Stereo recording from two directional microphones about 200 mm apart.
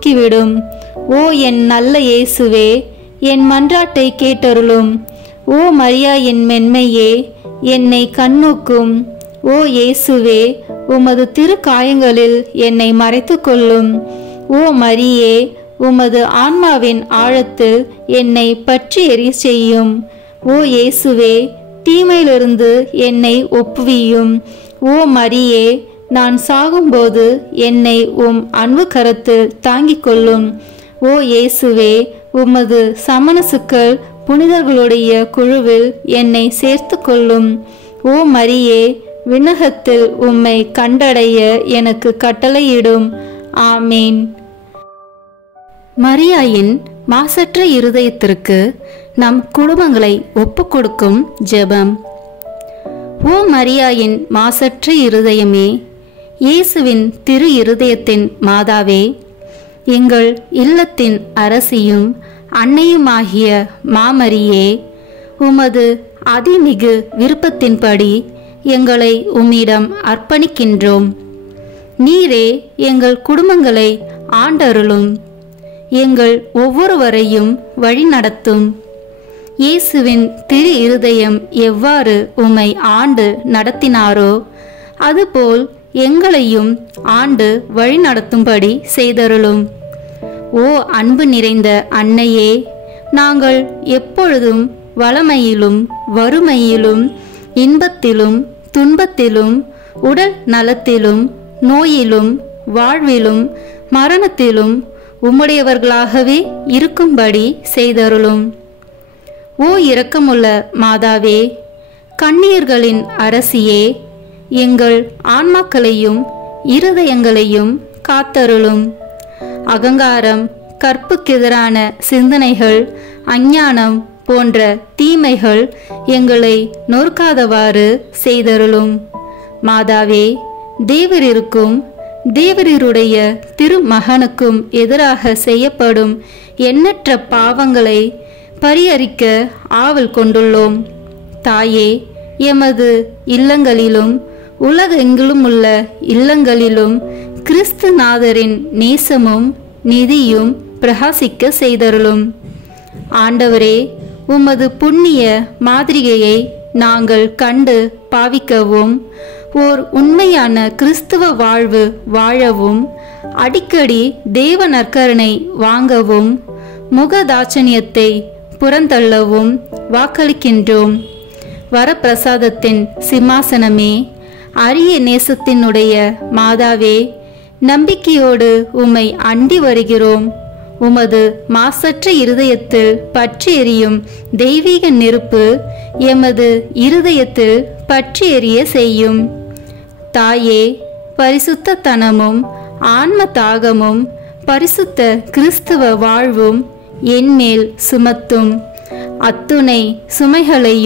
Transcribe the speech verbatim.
விடும். ஓ என் நல்ல இயேசுவே, என் மன்றாட்டை கேட்டருளும். ஓ மரியா என் மென்மையே, என்னை கண்ணோக்கும். ஓ இயேசுவே, உமது திரு காயங்களில் என்னை மறைத்து கொள்ளும். ஓ மரியே, உமது ஆன்மாவின் ஆழத்தில் என்னை பற்றி எரிய செய்யும். ஓ இயேசுவே, தீமையிலிருந்து என்னை ஒப்புவியும். ஓ மரியே, நான் சாகும்போது என்னை உம் அன்பு கரத்தில் தாங்கிக் கொள்ளும். ஓ இயேசுவே, உமது சமணசுக்கள் புனிதர்களுடைய குழுவில் என்னை சேர்த்து கொள்ளும். ஓ மரியே, விண்ணகத்தில் உம்மை கண்டடைய எனக்கு கட்டளையிடும். ஆமேன். மரியாயின் மாசற்ற இருதயத்திற்கு நம் குடும்பங்களை ஒப்பு கொடுக்கும் ஜெபம். ஓ மரியாயின் மாசற்ற இருதயமே, இயேசுவின் திரு இருதயத்தின் மாதாவே, எங்கள் இல்லத்தின் அரசியும் அன்னையுமாகிய மாமரியே, உமது அதிமிகு விருப்பத்தின்படி எங்களை உம்மிடம் அர்ப்பணிக்கின்றோம். நீரே எங்கள் குடும்பங்களை ஆண்டருளும். எங்கள் ஒவ்வொருவரையும் வழிநடத்தும். இயேசுவின் திரு இருதயம் எவ்வாறு உம்மை ஆண்டு நடத்தினாரோ அதுபோல் எங்களையும் ஆண்டு வழிநடத்தும்படி செய்தருளும். ஓ அன்பு நிறைந்த அன்னையே, நாங்கள் எப்பொழுதும் வளமையிலும் வறுமையிலும் இன்பத்திலும் துன்பத்திலும் உடல் நலத்திலும் நோயிலும் வாழ்விலும் மரணத்திலும் உம்முடையவர்களாகவே இருக்கும்படி செய்தருளும். ஓ இரக்கமுள்ள மாதாவே, கண்ணீர்களின் அரசியே, எங்கள் ஆன்மாக்களையும் இருதயங்களையும் காத்தருளும். அகங்காரம், கற்புக்கெதிரான சிந்தனைகள், அஞ்ஞானம் போன்ற தீமைகள் எங்களை நொறுக்காதவாறு செய்தருளும். மாதாவே, தேவரிருக்கும் தேவரீருடைய திருமகனுக்கும் எதிராக செய்யப்படும் எண்ணற்ற பாவங்களை பரிஹரிக்க ஆவல் கொண்டுள்ளோம். தாயே, எமது இல்லங்களிலும் உலகெங்கிலும் உள்ள இல்லங்களிலும் கிறிஸ்துநாதரின் நேசமும் நிதியும் பிரகாசிக்க செய்தருளும். ஆண்டவரே, உமது புண்ணிய மாதிரிகையை நாங்கள் கண்டு பாவிக்கவும் ஓர் உண்மையான கிறிஸ்துவ வாழ்வு வாழவும் அடிக்கடி தேவ நற்கருணை வாங்கவும் முகதாட்சணியத்தை புறந்தள்ளவும் வாக்களிக்கின்றோம். வரப்பிரசாதத்தின் சிம்மாசனமே, அரிய நேசத்தினுடைய மாதாவே, நம்பிக்கையோடு உம்மை அண்டி வருகிறோம். உமது மாசற்ற இருதயத்தில் பற்றி எரியும் தெய்வீக நெருப்பு எமது இருதயத்தில் பற்றி எரிய செய்யும். தாயே, பரிசுத்த தனமும் ஆன்ம தாகமும் பரிசுத்த கிறிஸ்துவ வாழ்வும் என்மேல் சுமத்தும். அத்துணை சுமைகளையும்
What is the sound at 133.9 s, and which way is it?
Speech, 55° left (ahead or behind).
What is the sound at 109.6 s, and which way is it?
Speech, 55° left (ahead or behind).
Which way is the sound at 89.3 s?
55° left (ahead or behind).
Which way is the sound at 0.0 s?
35° left (ahead or behind).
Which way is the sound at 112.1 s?
55° left (ahead or behind).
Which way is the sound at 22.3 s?
35° left (ahead or behind).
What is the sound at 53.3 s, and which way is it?
A woman's voice, 55° left (ahead or behind).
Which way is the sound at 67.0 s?
55° left (ahead or behind).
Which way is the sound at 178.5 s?
50° left (ahead or behind).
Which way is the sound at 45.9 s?
50° left (ahead or behind).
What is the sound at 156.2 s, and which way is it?
A woman's voice, 55° left (ahead or behind).